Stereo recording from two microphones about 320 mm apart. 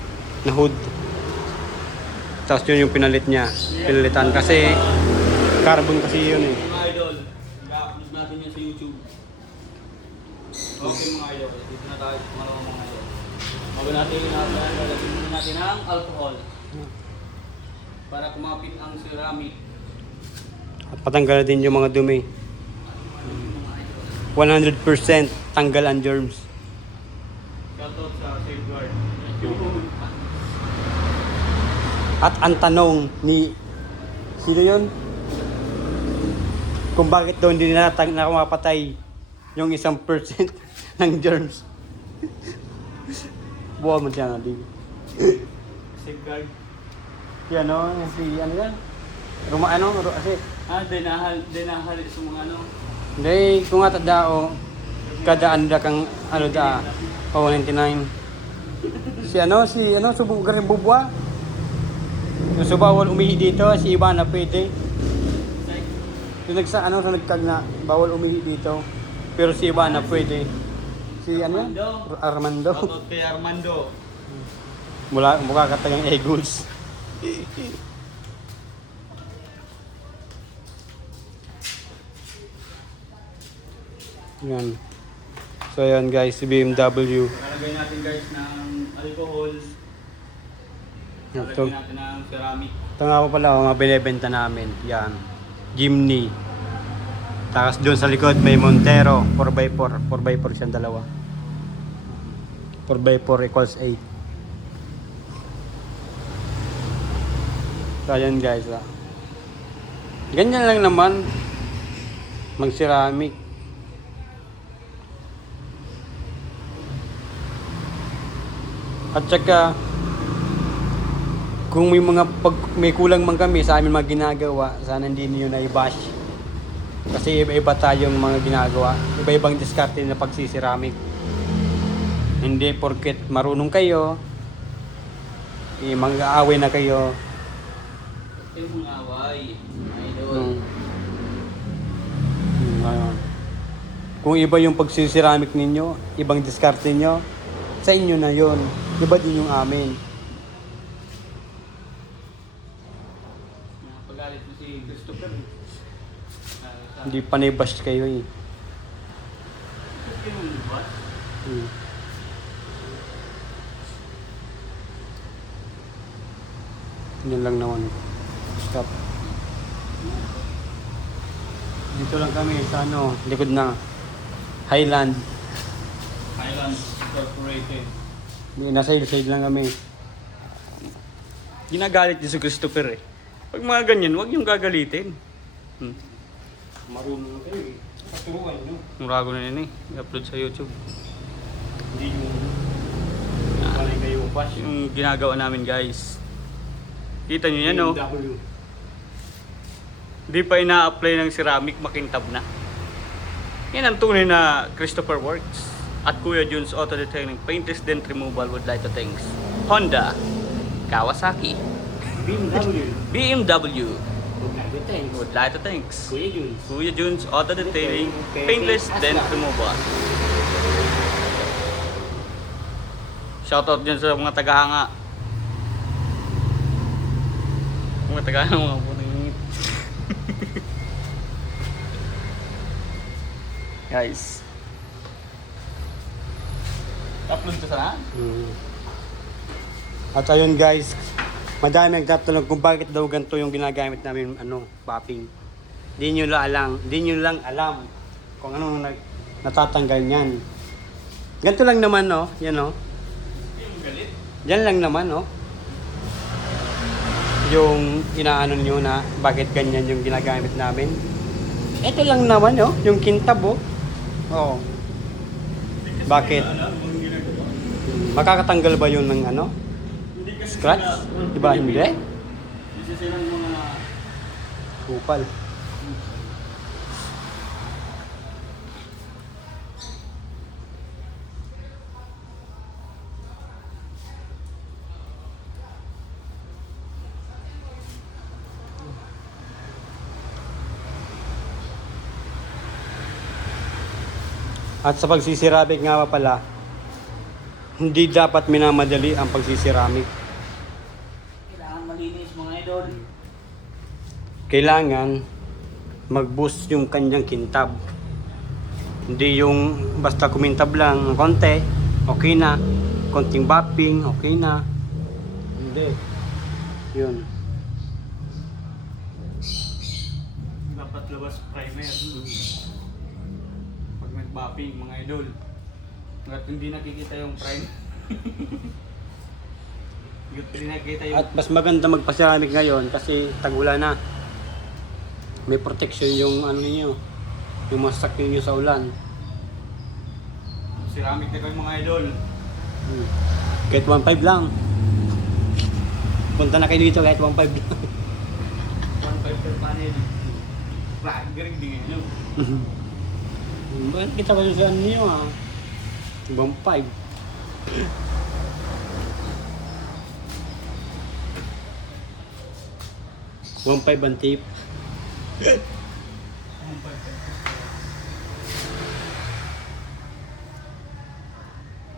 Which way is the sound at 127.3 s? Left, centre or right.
Centre.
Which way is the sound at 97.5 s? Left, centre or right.
Centre.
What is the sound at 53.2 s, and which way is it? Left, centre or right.
A man's voice, centre.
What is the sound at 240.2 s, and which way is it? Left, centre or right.
A man's voice, centre.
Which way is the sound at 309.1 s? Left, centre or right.
Centre.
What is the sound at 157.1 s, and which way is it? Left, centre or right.
Speech, centre.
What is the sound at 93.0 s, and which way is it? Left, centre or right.
Speech, centre.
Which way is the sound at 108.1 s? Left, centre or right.
Centre.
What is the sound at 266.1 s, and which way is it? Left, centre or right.
A man's voice, centre.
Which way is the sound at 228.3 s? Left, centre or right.
Centre.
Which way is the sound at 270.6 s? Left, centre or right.
Centre.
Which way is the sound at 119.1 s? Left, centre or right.
Centre.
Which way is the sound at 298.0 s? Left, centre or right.
Centre.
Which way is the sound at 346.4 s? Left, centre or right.
Centre.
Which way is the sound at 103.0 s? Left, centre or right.
Centre.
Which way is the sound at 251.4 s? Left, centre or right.
Centre.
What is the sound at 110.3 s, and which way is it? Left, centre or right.
Speech, centre.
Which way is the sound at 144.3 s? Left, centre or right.
Centre.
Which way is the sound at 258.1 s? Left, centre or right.
Centre.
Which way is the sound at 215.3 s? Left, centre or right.
Centre.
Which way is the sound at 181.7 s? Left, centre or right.
Centre.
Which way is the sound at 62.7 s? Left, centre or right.
Centre.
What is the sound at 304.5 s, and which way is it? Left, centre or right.
A man's voice, centre.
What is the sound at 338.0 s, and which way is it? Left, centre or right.
A man's voice, centre.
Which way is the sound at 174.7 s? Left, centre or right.
Centre.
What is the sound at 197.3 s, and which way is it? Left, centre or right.
Speech, centre.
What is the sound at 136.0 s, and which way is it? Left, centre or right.
Speech, centre.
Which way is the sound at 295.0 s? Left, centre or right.
Centre.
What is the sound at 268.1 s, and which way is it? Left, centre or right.
A man's voice, centre.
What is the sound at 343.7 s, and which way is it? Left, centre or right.
A man's voice, centre.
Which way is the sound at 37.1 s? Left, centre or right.
Centre.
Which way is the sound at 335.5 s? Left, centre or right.
Centre.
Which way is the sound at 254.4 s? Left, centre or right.
Centre.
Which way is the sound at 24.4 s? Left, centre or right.
Centre.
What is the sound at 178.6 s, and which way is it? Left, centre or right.
Speech, centre.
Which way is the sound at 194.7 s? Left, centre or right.
Centre.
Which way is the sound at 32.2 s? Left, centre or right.
Centre.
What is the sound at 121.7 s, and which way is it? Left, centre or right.
Speech, centre.